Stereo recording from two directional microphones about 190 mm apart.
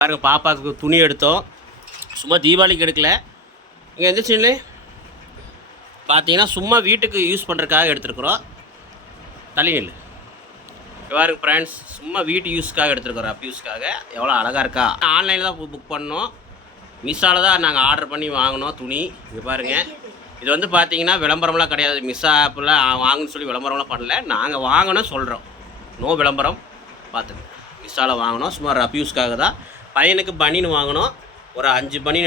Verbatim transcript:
பாருங்க, பாப்பாவுக்கு துணி எடுத்தோம். சும்மா தீபாவளிக்கு எடுக்கல. இங்கே எந்திரிச்சுன்னு பார்த்தீங்கன்னா சும்மா வீட்டுக்கு யூஸ் பண்ணுறதுக்காக எடுத்துருக்குறோம். தள்ளி நெல் பாருங்க ஃப்ரெண்ட்ஸ், சும்மா வீட்டு யூஸ்க்காக எடுத்துருக்குறோம். அப் யூஸ்க்காக எவ்வளோ அழகாக இருக்கா. ஆன்லைனில் தான் புக் பண்ணோம். மிஸ்ஸால் தான் நாங்கள் ஆர்டர் பண்ணி வாங்கினோம் துணி. இங்கே பாருங்கள், இது வந்து பார்த்தீங்கன்னா விளம்பரம்லாம் கிடையாது. மிஸ்ஸா ஆப்பில் வாங்குன்னு சொல்லி விளம்பரம்லாம் பண்ணல. நாங்கள் வாங்கினோம் சொல்கிறோம், நோ விளம்பரம். பார்த்துங்க, மிஸ்ஸால் வாங்கினோம் சும்மா ரப் யூஸ்க்காக தான். பையனுக்கு பனின்னு வாங்கினோம். ஒரு அஞ்சு பனி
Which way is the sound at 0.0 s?
15° right (ahead or behind).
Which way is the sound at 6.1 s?
35° right (ahead or behind).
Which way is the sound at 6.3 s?
25° right (ahead or behind).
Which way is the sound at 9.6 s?
10° right (ahead or behind).